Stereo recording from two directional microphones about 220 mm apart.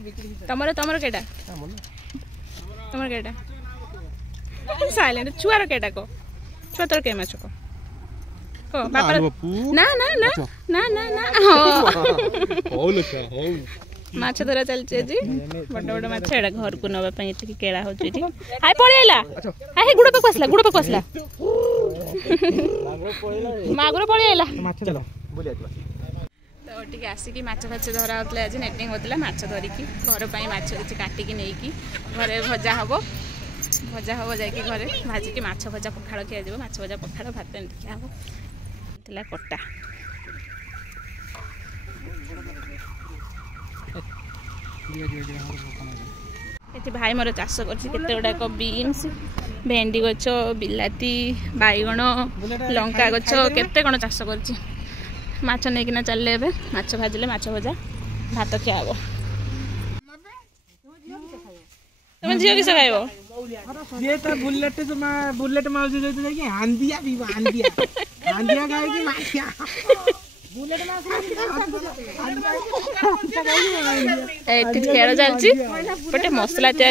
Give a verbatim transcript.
तमर तमर केटा तमर केटा साइलेंट छुआर केटा को छुआ तोर के माछ को को बापा ना ना ना ना ना ना हो लखा हो माछ धरा चल छे जी बड़ बड़ माछ एडा घर को नबा पई एति केड़ा हो जी हाय पळेला हाय गुड़ पे कसला गुड़ पे कसला मागुर पळेला माछ चलो बोलिया तो टिके आसिकी माछ फाछ धरा होतला आज नेटिंग होतला माछ धरिकी घर पई माछ किछि काटिकी नेकी घरे भजा हबो भजा हबो जायकी घरे भाजी की माछ भजा पखाड़ खिया जेबो माछ भजा पखाड़ भात एंत खिया हबो तला कट्टा ये भाई मोर चाष कर बीन्स भेंडी गछ बिलाती बैगण लंका गछ केते कौन चाष कर माछ नहीं चलले माछ भाजिले माछ भजा भात खिया हम तुम झील किस खाइब ये तो बुलेट जो बुलेट माउजी जो जाके हांदिया भी हांदिया हांदिया गाय की माछिया बुलेट माउजी हांदिया एठी खेळ चलची पटे मसला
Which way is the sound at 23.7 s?
5° right (ahead or behind).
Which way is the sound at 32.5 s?
5° right (ahead or behind).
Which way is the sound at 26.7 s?
5° right (ahead or behind).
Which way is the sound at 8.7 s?
5° left (ahead or behind).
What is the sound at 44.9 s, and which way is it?
Speech, 35° left (ahead or behind).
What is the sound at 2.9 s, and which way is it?
Speech, 5° left (ahead or behind).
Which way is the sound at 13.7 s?
5° left (ahead or behind).